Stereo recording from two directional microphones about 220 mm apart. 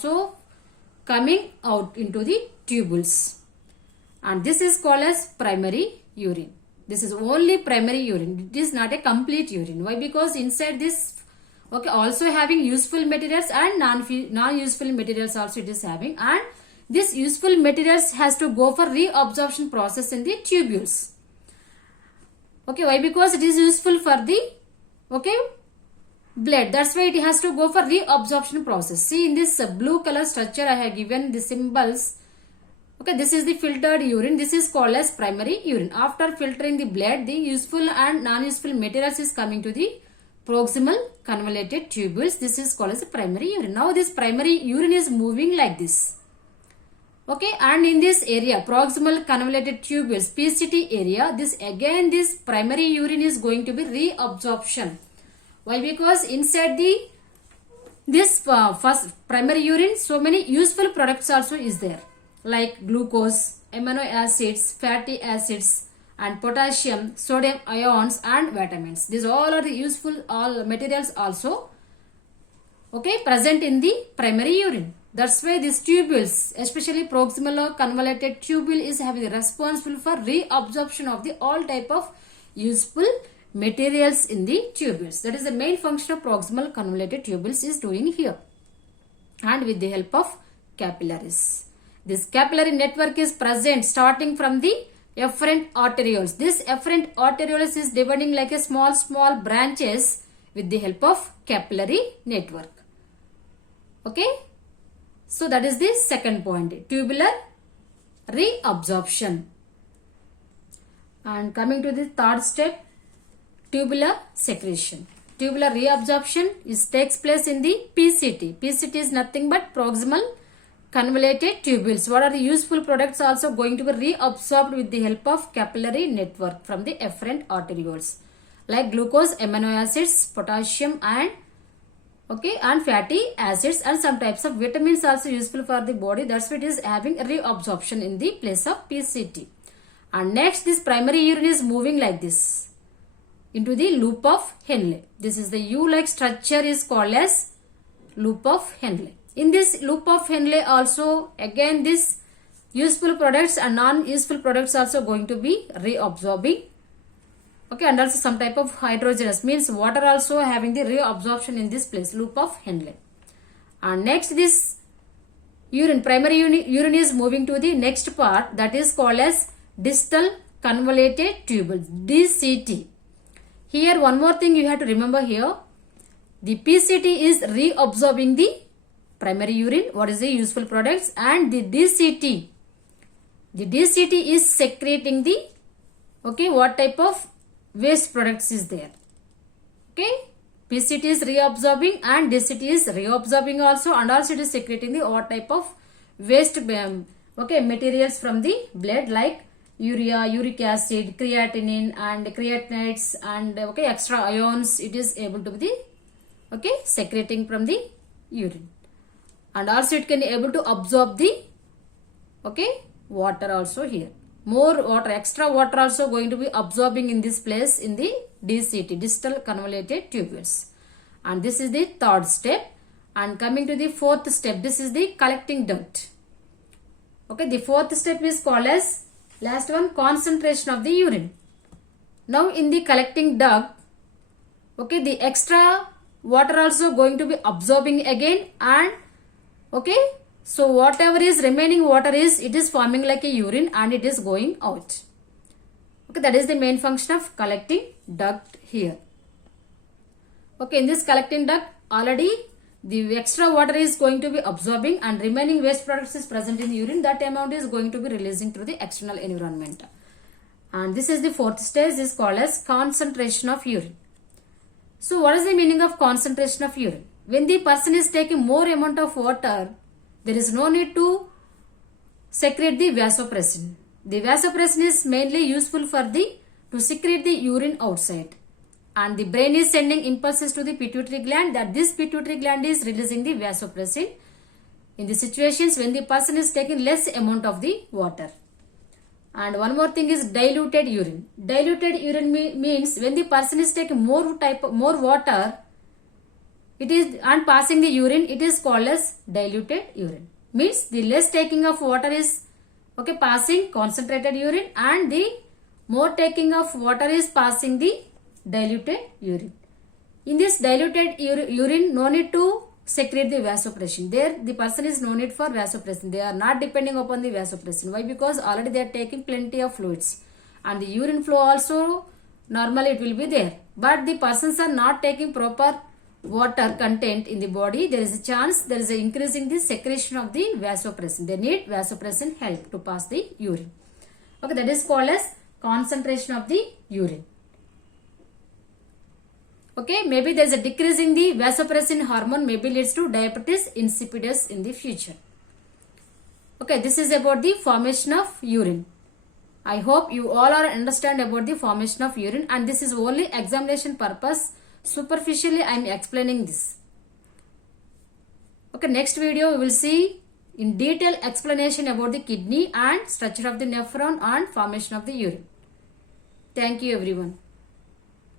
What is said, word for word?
also coming out into the tubules. And this is called as primary urine. This is only primary urine. It is not a complete urine. Why? Because inside this, okay, also having useful materials and non non-useful materials also it is having, and this useful materials has to go for reabsorption process in the tubules. Okay, why? Because it is useful for the, okay, blood. That's why it has to go for reabsorption process. See, in this blue color structure I have given the symbols. Okay, this is the filtered urine. This is called as primary urine. After filtering the blood, the useful and non-useful materials is coming to the proximal convoluted tubules. This is called as a primary urine. Now this primary urine is moving like this. Okay, and in this area, proximal convoluted tubules, P C T area, this again this primary urine is going to be reabsorption. Why? Because inside the this uh, first primary urine, so many useful products also is there, like glucose, amino acids, fatty acids, and potassium, sodium ions, and vitamins. These all are the useful all materials also, okay, present in the primary urine. That's why these tubules, especially proximal convoluted tubule, is having responsible for reabsorption of the all type of useful materials in the tubules. That is the main function of proximal convoluted tubules is doing here, and with the help of capillaries. This capillary network is present starting from the efferent arterioles. This efferent arterioles is dividing like a small small branches with the help of capillary network. Okay, so that is the second point, tubular reabsorption. And coming to the third step, tubular secretion. Tubular reabsorption is takes place in the P C T. P C T is nothing but proximal convoluted tubules. What are the useful products also going to be reabsorbed with the help of capillary network from the efferent arterioles, like glucose, amino acids, potassium, and okay, and fatty acids, and some types of vitamins also useful for the body. That's why it is having reabsorption in the place of P C T. And next, this primary urine is moving like this into the loop of Henle. This is the U-like structure is called as loop of Henle. In this loop of Henle also, again this useful products and non-useful products also going to be reabsorbing. Okay, and also some type of hydrogenous, means water also having the reabsorption in this place, loop of Henle. And next, this urine, primary urine is moving to the next part, that is called as distal convoluted tubule, D C T. Here one more thing you have to remember here, the P C T is reabsorbing the primary urine, what is the useful products, and the D C T, the D C T is secreting the, okay, what type of waste products is there. Okay, P C T is reabsorbing and D C T is reabsorbing also, and also it is secreting the what type of waste um, okay materials from the blood like urea, uric acid, creatinine and creatinides and okay extra ions. It is able to be the okay secreting from the urine, and also it can be able to absorb the okay water also here. More water, extra water also going to be absorbing in this place in the D C T, distal convoluted tubules. And this is the third step. And coming to the fourth step, this is the collecting dirt. Okay, the fourth step is called as last one, concentration of the urine. Now in the collecting duct, okay, the extra water also going to be absorbing again, and okay, so whatever is remaining water is, it is forming like a urine and it is going out. Okay, that is the main function of collecting duct here. Okay, in this collecting duct, already the extra water is going to be absorbing and remaining waste products is present in the urine. That amount is going to be releasing to the external environment. And this is the fourth stage, is called as concentration of urine. So what is the meaning of concentration of urine? When the person is taking more amount of water, there is no need to secrete the vasopressin. The vasopressin is mainly useful for the to secrete the urine outside. And the brain is sending impulses to the pituitary gland, that this pituitary gland is releasing the vasopressin in the situations when the person is taking less amount of the water. And one more thing is diluted urine. Diluted urine me means when the person is taking more type of, more water, it is and passing the urine, it is called as diluted urine. Means the less taking of water is okay passing concentrated urine, and the more taking of water is passing the diluted urine. In this diluted ur urine, no need to secrete the vasopressin. There the person is no need for vasopressin. They are not depending upon the vasopressin. Why? Because already they are taking plenty of fluids, and the urine flow also normally it will be there. But the persons are not taking proper water content in the body. There is a chance there is a increase in the secretion of the vasopressin. They need vasopressin help to pass the urine. Okay, that is called as concentration of the urine. Okay, maybe there is a decrease in the vasopressin hormone, maybe leads to diabetes insipidus in the future. Okay, this is about the formation of urine. I hope you all are understand about the formation of urine, and this is only examination purpose. Superficially I am explaining this. Okay, next video we will see in detail explanation about the kidney and structure of the nephron and formation of the urine. Thank you everyone.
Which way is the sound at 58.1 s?
50° left (ahead or behind).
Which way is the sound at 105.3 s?
45° left (ahead or behind).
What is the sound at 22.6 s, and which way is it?
A woman's voice, 45° left (ahead or behind).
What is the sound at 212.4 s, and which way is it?
Speech, 45° left (ahead or behind).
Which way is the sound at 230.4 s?
50° left (ahead or behind).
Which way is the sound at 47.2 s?
45° left (ahead or behind).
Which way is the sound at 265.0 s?
50° left (ahead or behind).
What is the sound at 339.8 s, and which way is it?
A woman's voice, 50° left (ahead or behind).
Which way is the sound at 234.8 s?
50° left (ahead or behind).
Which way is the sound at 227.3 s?
50° left (ahead or behind).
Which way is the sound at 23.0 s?
45° left (ahead or behind).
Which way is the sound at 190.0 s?
50° left (ahead or behind).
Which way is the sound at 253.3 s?
50° left (ahead or behind).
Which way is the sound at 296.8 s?
50° left (ahead or behind).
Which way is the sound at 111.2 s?
45° left (ahead or behind).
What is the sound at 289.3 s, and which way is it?
A woman's voice, 50° left (ahead or behind).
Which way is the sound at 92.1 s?
45° left (ahead or behind).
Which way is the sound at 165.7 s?
50° left (ahead or behind).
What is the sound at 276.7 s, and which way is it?
A woman's voice, 50° left (ahead or behind).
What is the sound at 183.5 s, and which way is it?
A woman's voice, 50° left (ahead or behind).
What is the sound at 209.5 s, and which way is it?
Speech, 45° left (ahead or behind).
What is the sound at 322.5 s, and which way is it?
A woman's voice, 50° left (ahead or behind).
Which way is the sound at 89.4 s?
45° left (ahead or behind).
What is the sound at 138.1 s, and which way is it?
A woman's voice, 45° left (ahead or behind).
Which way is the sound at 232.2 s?
50° left (ahead or behind).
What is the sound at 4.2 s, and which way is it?
A woman's voice, 45° left (ahead or behind).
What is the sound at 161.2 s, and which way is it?
A woman's voice, 50° left (ahead or behind).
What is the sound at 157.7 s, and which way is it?
A woman's voice, 50° left (ahead or behind).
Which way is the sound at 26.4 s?
45° left (ahead or behind).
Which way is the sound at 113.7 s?
50° left (ahead or behind).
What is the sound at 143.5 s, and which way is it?
A woman's voice, 50° left (ahead or behind).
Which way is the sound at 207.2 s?
50° left (ahead or behind).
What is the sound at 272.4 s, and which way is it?
A woman's voice, 50° left (ahead or behind).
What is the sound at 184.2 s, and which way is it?
A woman's voice, 50° left (ahead or behind).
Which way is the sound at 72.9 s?
45° left (ahead or behind).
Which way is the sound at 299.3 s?
50° left (ahead or behind).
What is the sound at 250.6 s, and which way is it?
A woman's voice, 45° left (ahead or behind).